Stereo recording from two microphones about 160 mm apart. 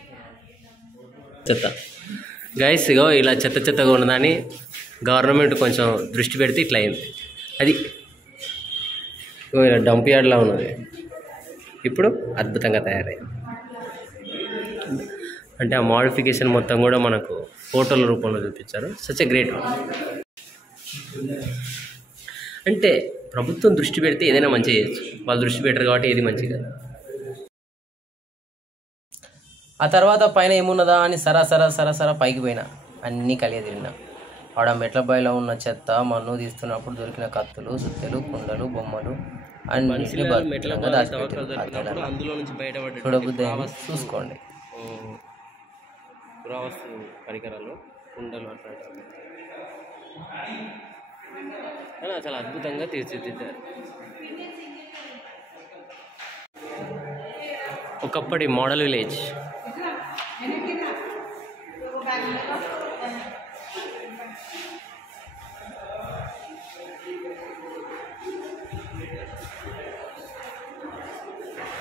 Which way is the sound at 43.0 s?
10° right (ahead or behind).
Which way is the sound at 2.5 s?
5° left (ahead or behind).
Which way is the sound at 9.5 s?
15° left (ahead or behind).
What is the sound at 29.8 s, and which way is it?
Speech, 10° right (ahead or behind).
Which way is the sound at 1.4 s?
40° left (ahead or behind).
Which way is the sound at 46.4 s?
10° right (ahead or behind).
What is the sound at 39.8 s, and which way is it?
A man's voice, 5° left (ahead or behind).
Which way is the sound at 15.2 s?
10° left (ahead or behind).